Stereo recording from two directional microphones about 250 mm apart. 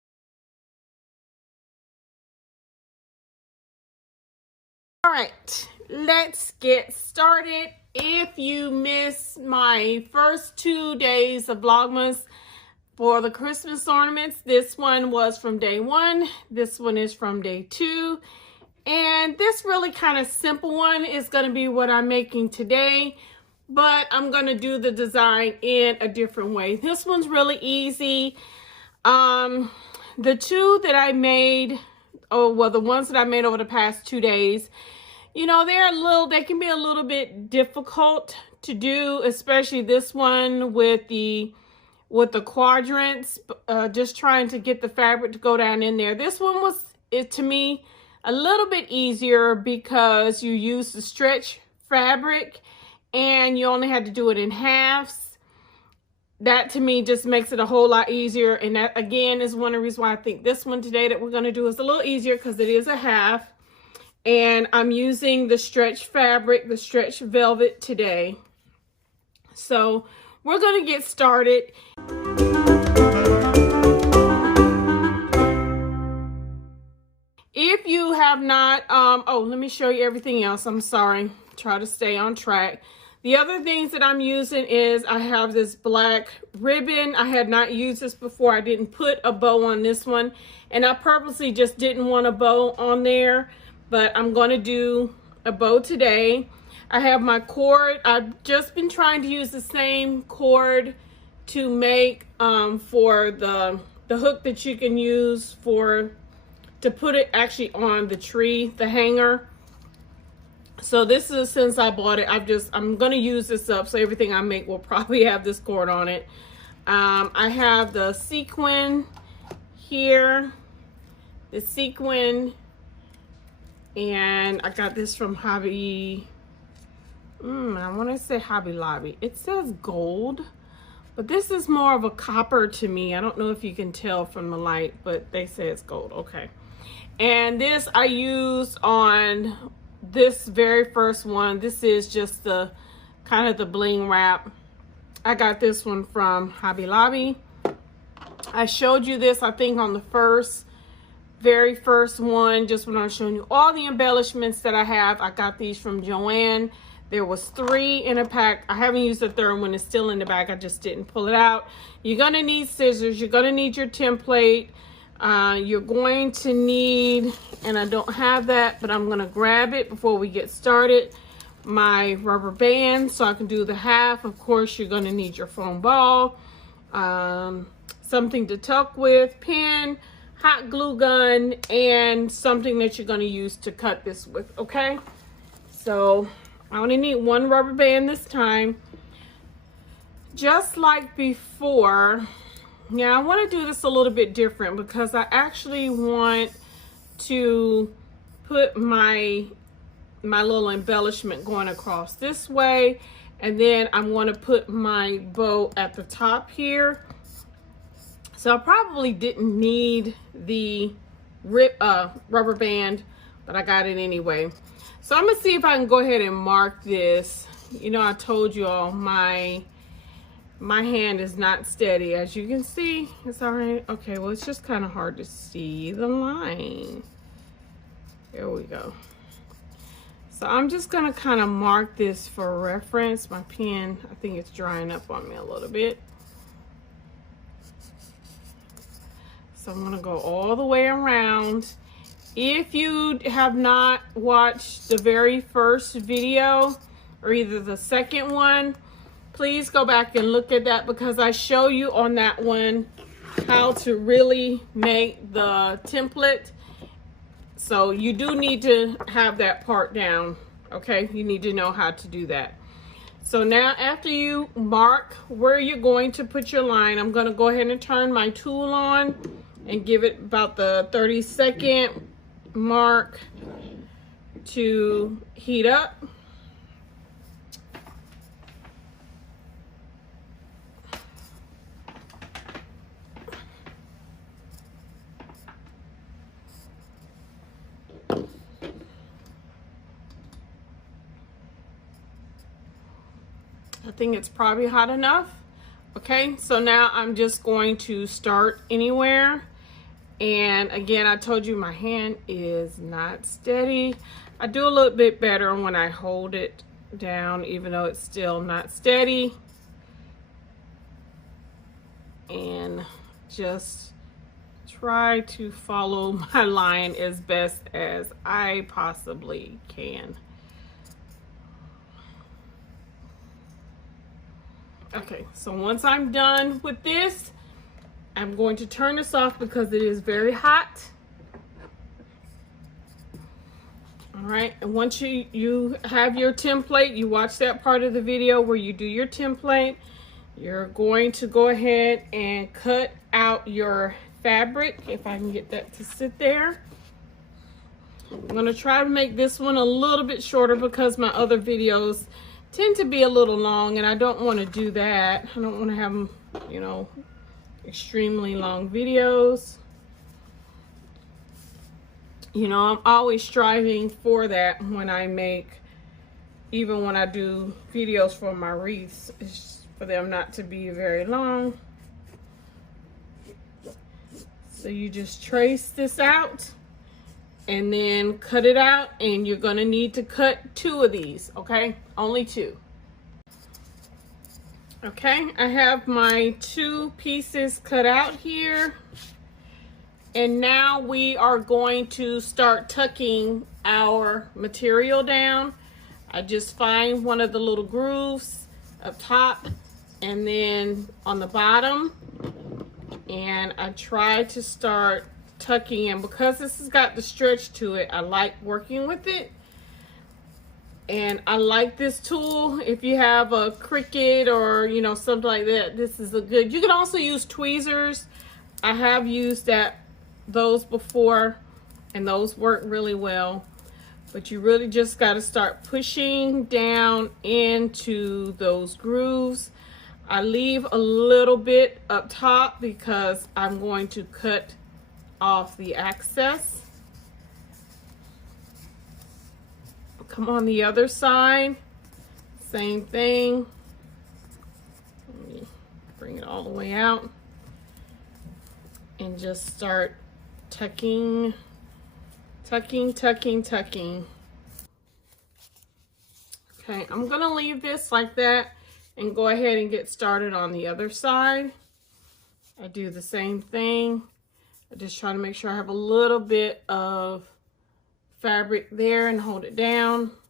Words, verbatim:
All right, let's get started. If you missed my first two days of Vlogmas for the Christmas ornaments, this one was from day one. This one is from day two. And this really kind of simple one is going to be what I'm making today, but I'm going to do the design in a different way. This one's really easy. Um, the two that I made, oh, well, the ones that I made over the past two days, you know, they're a little, they can be a little bit difficult to do, especially this one with the, with the quadrants, uh, just trying to get the fabric to go down in there. This one was, it to me, a little bit easier because you use the stretch fabric and you only had to do it in halves. That to me just makes it a whole lot easier. And that again is one of the reasons why I think this one today that we're going to do is a little easier, because it is a half. And I'm using the stretch fabric, the stretch velvet today. So we're going to get started. If you have not, um, oh, let me show you everything else. I'm sorry. Try to stay on track. The other things that I'm using is I have this black ribbon. I had not used this before. I didn't put a bow on this one. And I purposely just didn't want a bow on there. But I'm going to do a bow today. I have my cord. I've just been trying to use the same cord to make um, for the, the hook that you can use for to put it actually on the tree, the hanger. So this is, since I bought it, I've just, I'm going to use this up. So everything I make will probably have this cord on it. Um, I have the sequin here, the sequin. And I got this from Hobby, mm, I want to say Hobby Lobby. It says gold, but this is more of a copper to me. I don't know if you can tell from the light, but they say it's gold. Okay. And this I used on this very first one. This is just the kind of the bling wrap. I got this one from Hobby Lobby. I showed you this, I think, on the first very first one, just when I was showing you all the embellishments that I have. I got these from Joann. There was three in a pack. I haven't used the third one. It's still in the bag. I just didn't pull it out. You're going to need scissors. You're going to need your template. Uh, you're going to need, and I don't have that, but I'm going to grab it before we get started, my rubber band so I can do the half. Of course, you're going to need your foam ball, um, something to tuck with, pen, hot glue gun, and something that you're going to use to cut this with. Okay, so I only need one rubber band this time, just like before. Now I want to do this a little bit different because I actually want to put my my little embellishment going across this way, and then I'm going to put my bow at the top here. So I probably didn't need the rip, uh, rubber band, but I got it anyway. So I'm going to see if I can go ahead and mark this. You know, I told you all my, my hand is not steady. As you can see, it's all right. Okay, well, it's just kind of hard to see the line. There we go. So I'm just going to kind of mark this for reference. My pen, I think it's drying up on me a little bit. So I'm gonna go all the way around. If you have not watched the very first video or either the second one, please go back and look at that, because I show you on that one how to really make the template. So you do need to have that part down, okay? You need to know how to do that. So now after you mark where you're going to put your line, I'm going to go ahead and turn my tool on and give it about the thirty second mark to heat up. I think it's probably hot enough. Okay, so now I'm just going to start anywhere. And again, I told you my hand is not steady. I do a little bit better when I hold it down, even though it's still not steady. And just try to follow my line as best as I possibly can. Okay, so once I'm done with this, I'm going to turn this off because it is very hot. All right, and once you, you have your template, you watch that part of the video where you do your template, you're going to go ahead and cut out your fabric, if I can get that to sit there. I'm gonna try to make this one a little bit shorter because my other videos tend to be a little long, and I don't want to do that. I don't want to have them, you know, extremely long videos. You know, I'm always striving for that when I make, even when I do videos for my wreaths, it's for them not to be very long. So you just trace this out and then cut it out, and you're gonna need to cut two of these, okay? Only two. Okay, I have my two pieces cut out here. And now we are going to start tucking our material down. I just find one of the little grooves up top and then on the bottom. And I try to start tucking in. Because this has got the stretch to it, I like working with it. And I like this tool. If you have a Cricut or, you know, something like that, this is a good. You can also use tweezers. I have used that those before, and those work really well. But you really just got to start pushing down into those grooves. I leave a little bit up top because I'm going to cut off the excess. Come on the other side, same thing. Let me bring it all the way out and just start tucking, tucking, tucking, tucking. Okay, I'm gonna leave this like that and go ahead and get started on the other side. I do the same thing. I just try to make sure I have a little bit of fabric there and hold it down.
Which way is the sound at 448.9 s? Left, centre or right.
Left.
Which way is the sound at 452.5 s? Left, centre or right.
Left.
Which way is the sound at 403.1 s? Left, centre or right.
Left.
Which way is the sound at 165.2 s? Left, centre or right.
Centre.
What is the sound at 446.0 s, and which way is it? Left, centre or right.
Speech, left.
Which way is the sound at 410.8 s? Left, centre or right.
Left.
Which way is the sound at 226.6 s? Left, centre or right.
Centre.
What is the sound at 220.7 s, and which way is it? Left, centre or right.
A woman's voice, left.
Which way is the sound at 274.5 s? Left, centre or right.
Left.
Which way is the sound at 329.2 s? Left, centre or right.
Centre.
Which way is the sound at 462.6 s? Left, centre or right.
Left.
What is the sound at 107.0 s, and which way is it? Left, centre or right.
Speech, left.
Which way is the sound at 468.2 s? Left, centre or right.
Left.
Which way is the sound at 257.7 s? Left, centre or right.
Left.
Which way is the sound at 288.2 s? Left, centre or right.
Centre.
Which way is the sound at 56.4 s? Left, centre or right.
Centre.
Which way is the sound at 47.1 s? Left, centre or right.
Centre.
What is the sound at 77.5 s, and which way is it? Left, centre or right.
A woman's voice, centre.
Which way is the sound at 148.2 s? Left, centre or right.
Centre.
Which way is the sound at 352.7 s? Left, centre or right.
Left.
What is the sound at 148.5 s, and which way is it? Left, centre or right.
A woman's voice, centre.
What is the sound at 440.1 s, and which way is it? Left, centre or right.
Speech, left.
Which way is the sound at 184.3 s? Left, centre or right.
Centre.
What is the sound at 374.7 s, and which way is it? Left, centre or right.
Speech, left.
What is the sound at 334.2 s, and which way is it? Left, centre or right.
Speech, left.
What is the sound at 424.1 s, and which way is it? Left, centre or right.
Speech, left.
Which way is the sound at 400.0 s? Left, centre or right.
Left.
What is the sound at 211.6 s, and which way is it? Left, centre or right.
A woman's voice, left.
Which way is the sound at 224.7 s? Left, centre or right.
Left.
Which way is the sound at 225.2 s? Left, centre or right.
Centre.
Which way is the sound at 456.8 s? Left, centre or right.
Centre.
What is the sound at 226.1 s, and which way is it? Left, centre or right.
A woman's voice, left.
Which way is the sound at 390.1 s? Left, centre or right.
Left.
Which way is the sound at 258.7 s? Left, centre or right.
Left.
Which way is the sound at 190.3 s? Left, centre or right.
Left.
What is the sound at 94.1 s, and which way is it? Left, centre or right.
Speech, left.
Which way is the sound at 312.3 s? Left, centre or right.
Centre.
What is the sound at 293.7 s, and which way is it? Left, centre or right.
A woman's voice, left.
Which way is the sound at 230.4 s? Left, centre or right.
Left.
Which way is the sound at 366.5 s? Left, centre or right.
Left.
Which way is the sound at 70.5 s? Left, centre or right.
Left.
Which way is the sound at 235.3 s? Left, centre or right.
Left.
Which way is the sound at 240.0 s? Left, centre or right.
Left.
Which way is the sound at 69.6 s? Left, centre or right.
Left.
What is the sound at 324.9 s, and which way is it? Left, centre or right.
Speech, left.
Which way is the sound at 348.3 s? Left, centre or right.
Left.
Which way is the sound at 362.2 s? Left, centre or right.
Centre.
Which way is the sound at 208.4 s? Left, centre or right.
Left.